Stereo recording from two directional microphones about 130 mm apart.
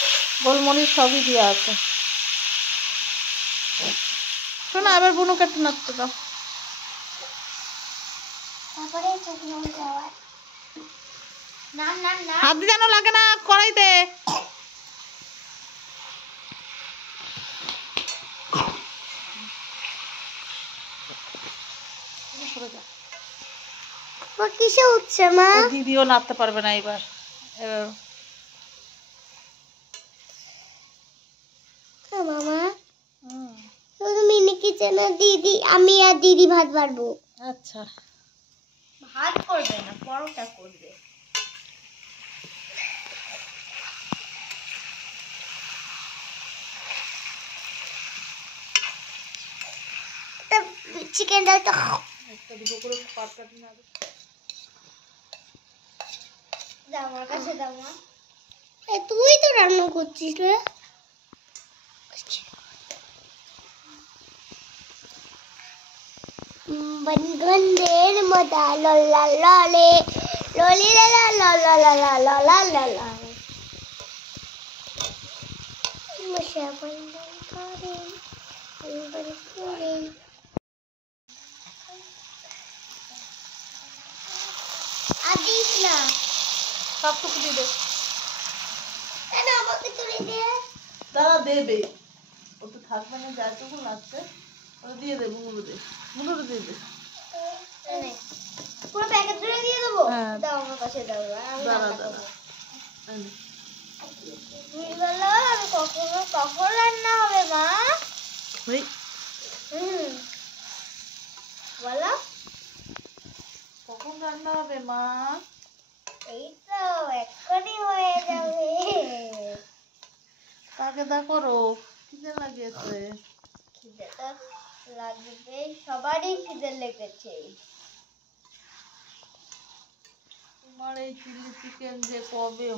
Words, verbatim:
গোলমরিচ সবই দেওয়া আছে। শোনো আবার বুনু কাটতে নাড়তে দাও। হাত যেন লাগে না কড়াইতে। কিসে উঠছে মা? দিদিও নাড়তে পারবে না এবার। এবার মামা শুধু মিনি কিচেনে দিদি আমি আর দিদি ভাত বাড়বো। আচ্ছা ভাত করবে না, পরোটা করবে। চিকেন ডাল তো একটা দুটো করে পাট কাটি না দাও আমার কাছে দাও মা। এ তুই তো রান্না করছিস রে। বনগন্ডের মদা ললা ললে ললি ললা ললা ললা ললা ললা মশা বন্ধন করে বন্ধন করে আদিস না সব টুকু দিয়ে দে। কেন আমাকে তুলে দে? দাদা দেবে, ও তো থাকবে না, যাটুকু লাগছে ও দিয়ে দে। বুনুরে দে, বুনুরে দিয়ে দে। পুরো প্যাকেট ধরে দিয়ে দেবো? দাও আমার কাছে দাও। আমি দাঁড়া দাঁড়া আমি কখনো কখন রান্না হবে মা? হুম বলো কখন রান্না হবে মা? এই তো এক্ষুনি হয়ে যাবে। কাকে দা করো, খিদে লাগেছে। খিদে তো লাগবে, সবারই খিদে লেগেছে। তোমার এই চিলি চিকেন যে কবে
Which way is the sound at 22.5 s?
30° right (ahead or behind).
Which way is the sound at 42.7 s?
15° right (ahead or behind).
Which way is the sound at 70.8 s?
20° left (ahead or behind).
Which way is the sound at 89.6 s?
40° right (ahead or behind).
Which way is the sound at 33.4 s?
25° right (ahead or behind).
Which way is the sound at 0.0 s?
15° right (ahead or behind).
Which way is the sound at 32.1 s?
30° right (ahead or behind).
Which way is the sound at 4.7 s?
25° right (ahead or behind).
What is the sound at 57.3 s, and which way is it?
A child's voice, 60° right (ahead or behind).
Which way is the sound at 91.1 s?
90° right.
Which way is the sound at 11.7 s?
25° right (ahead or behind).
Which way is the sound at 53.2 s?
55° right (ahead or behind).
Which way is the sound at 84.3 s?
30° right (ahead or behind).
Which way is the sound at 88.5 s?
30° right (ahead or behind).